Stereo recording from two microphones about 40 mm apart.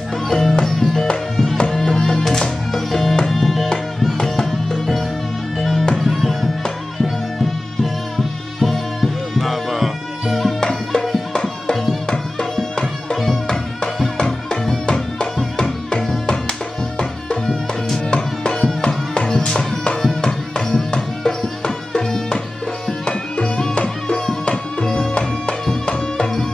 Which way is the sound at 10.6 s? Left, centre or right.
Centre.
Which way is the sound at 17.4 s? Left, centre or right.
Centre.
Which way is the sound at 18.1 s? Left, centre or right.
Left.